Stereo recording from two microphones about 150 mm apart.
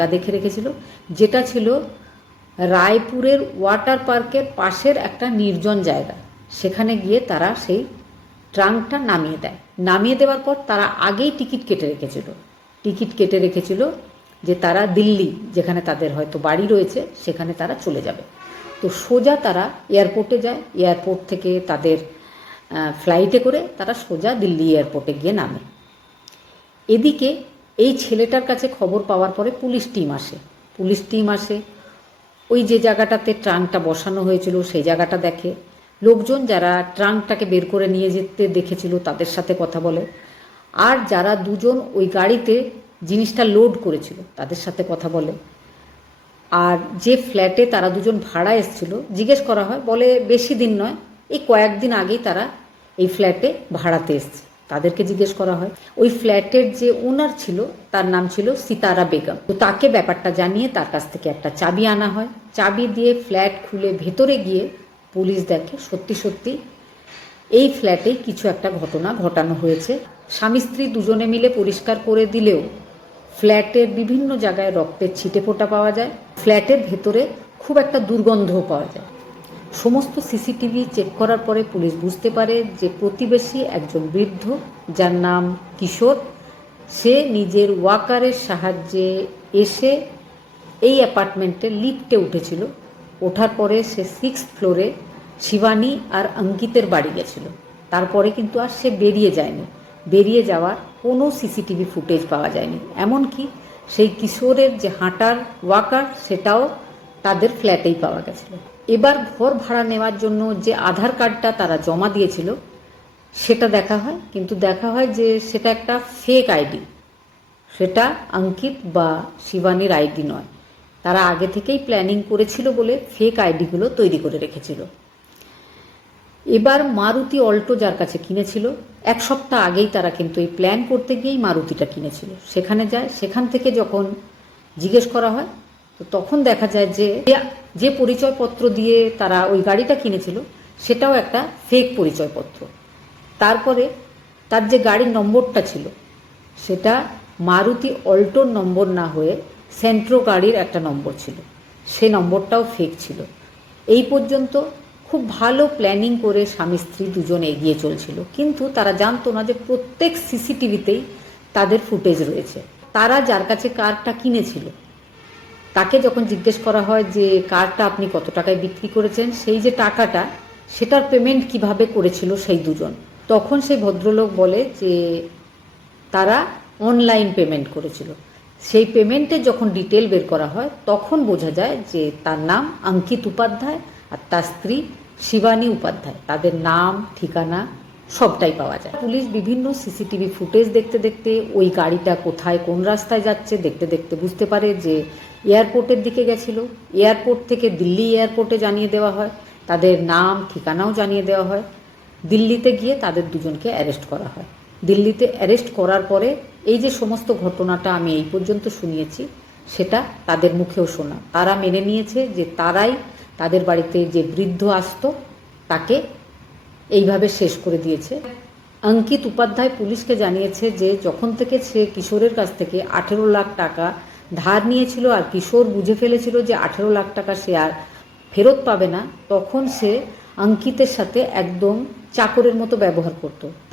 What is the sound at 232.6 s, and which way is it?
A woman's voice, 20° right (ahead or behind).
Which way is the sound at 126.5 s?
15° right (ahead or behind).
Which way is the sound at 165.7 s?
20° right (ahead or behind).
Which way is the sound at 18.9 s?
20° right (ahead or behind).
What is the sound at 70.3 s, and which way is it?
A woman's voice, 20° right (ahead or behind).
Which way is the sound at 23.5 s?
20° right (ahead or behind).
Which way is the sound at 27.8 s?
15° right (ahead or behind).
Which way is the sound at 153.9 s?
15° right (ahead or behind).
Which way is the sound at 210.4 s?
15° right (ahead or behind).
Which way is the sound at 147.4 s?
15° right (ahead or behind).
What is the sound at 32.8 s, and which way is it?
A woman's voice, 15° right (ahead or behind).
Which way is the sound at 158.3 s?
15° right (ahead or behind).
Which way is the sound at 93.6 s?
15° right (ahead or behind).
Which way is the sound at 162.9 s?
20° right (ahead or behind).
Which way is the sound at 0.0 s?
20° right (ahead or behind).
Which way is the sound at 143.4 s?
15° right (ahead or behind).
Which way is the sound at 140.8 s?
15° right (ahead or behind).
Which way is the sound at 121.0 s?
20° right (ahead or behind).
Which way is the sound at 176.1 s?
15° right (ahead or behind).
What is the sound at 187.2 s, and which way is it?
A woman's voice, 15° right (ahead or behind).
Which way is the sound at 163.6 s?
20° right (ahead or behind).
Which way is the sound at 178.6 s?
15° right (ahead or behind).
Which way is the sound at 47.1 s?
15° right (ahead or behind).